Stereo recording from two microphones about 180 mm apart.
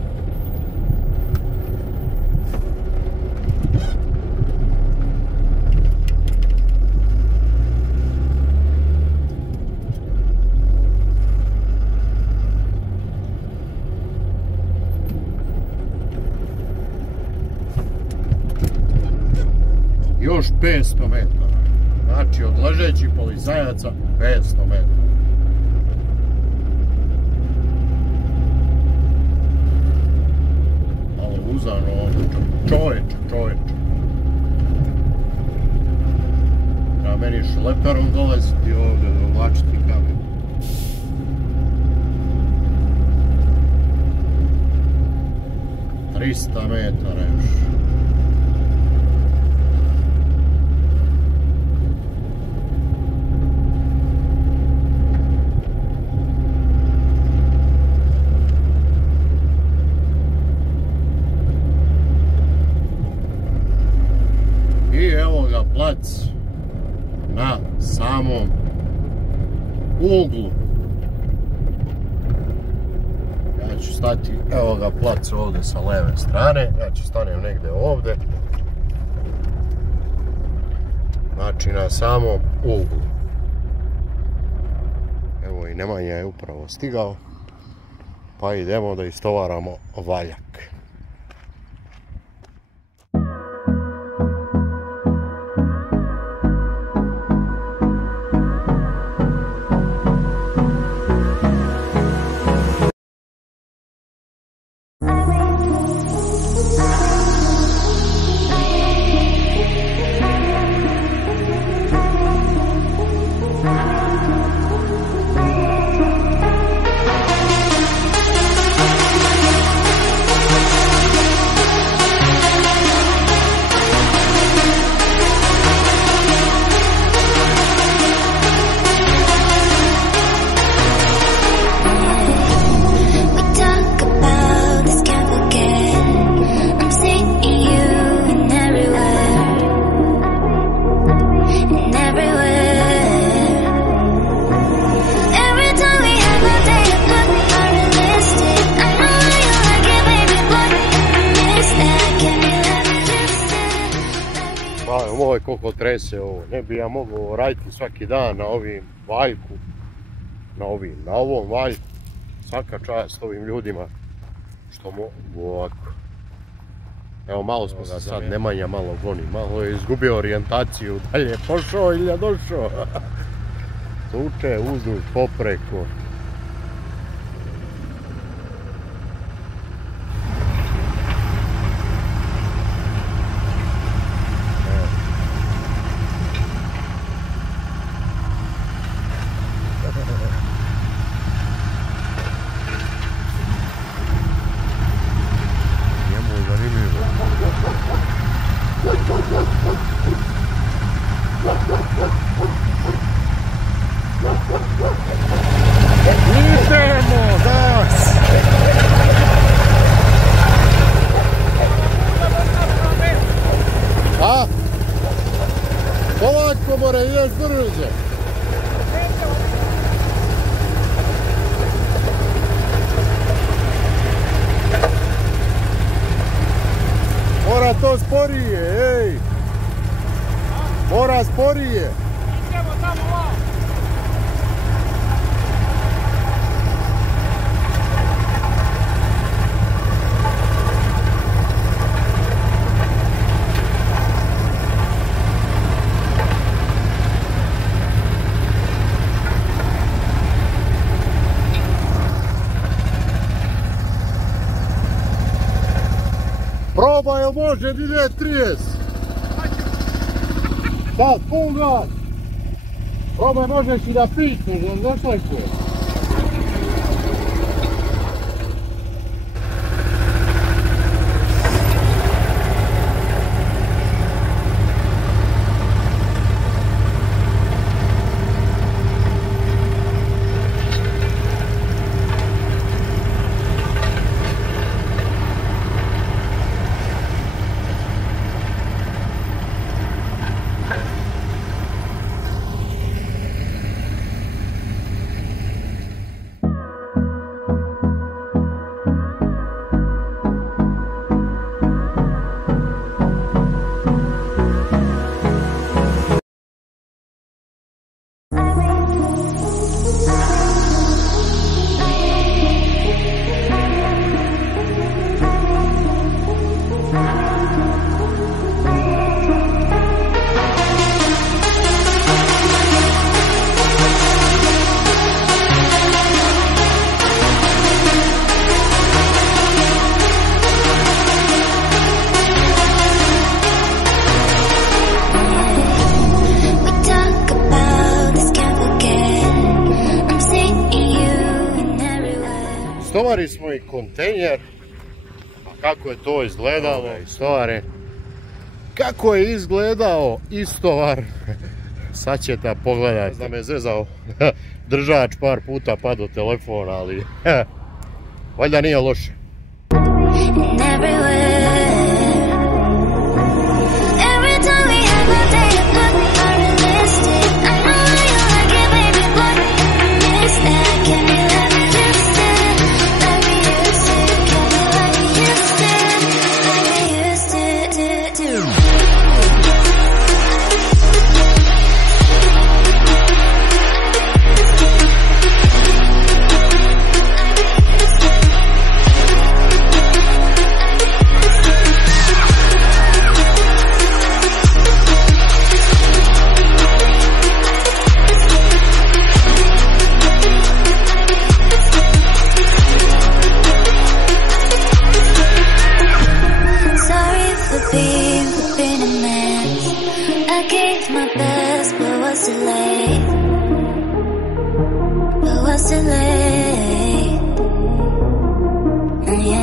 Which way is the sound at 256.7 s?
15° right (ahead or behind).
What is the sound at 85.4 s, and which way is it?
Speech, 15° right (ahead or behind).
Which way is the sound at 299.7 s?
Centre (ahead or behind).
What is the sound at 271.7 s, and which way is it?
Vehicle, 5° right (ahead or behind).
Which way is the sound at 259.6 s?
25° left (ahead or behind).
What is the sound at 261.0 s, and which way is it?
Speech, 30° right (ahead or behind).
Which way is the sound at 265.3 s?
30° left (ahead or behind).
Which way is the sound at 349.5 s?
5° right (ahead or behind).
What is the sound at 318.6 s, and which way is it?
Music, centre (ahead or behind).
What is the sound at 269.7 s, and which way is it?
Vehicle, 10° right (ahead or behind).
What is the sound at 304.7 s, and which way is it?
Music, centre (ahead or behind).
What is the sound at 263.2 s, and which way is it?
Speech, 30° right (ahead or behind).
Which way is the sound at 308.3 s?
Centre (ahead or behind).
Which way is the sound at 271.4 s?
5° left (ahead or behind).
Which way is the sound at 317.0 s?
Centre (ahead or behind).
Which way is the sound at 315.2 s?
Centre (ahead or behind).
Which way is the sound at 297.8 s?
Centre (ahead or behind).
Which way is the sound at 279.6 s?
Centre (ahead or behind).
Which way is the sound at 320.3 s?
Centre (ahead or behind).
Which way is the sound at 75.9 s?
10° right (ahead or behind).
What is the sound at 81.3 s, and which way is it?
Speech, 5° right (ahead or behind).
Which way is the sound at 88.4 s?
15° right (ahead or behind).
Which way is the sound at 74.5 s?
20° right (ahead or behind).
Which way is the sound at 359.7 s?
Centre (ahead or behind).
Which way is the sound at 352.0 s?
5° right (ahead or behind).